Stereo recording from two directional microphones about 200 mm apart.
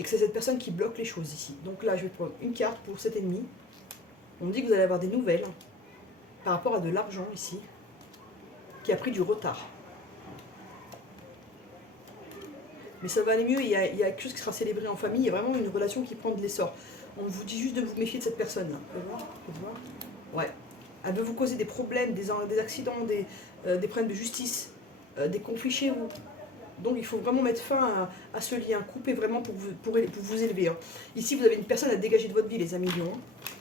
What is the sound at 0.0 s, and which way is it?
Speech, 50° left (ahead or behind).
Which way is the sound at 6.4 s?
50° left (ahead or behind).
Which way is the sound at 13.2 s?
50° left (ahead or behind).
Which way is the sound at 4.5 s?
50° left (ahead or behind).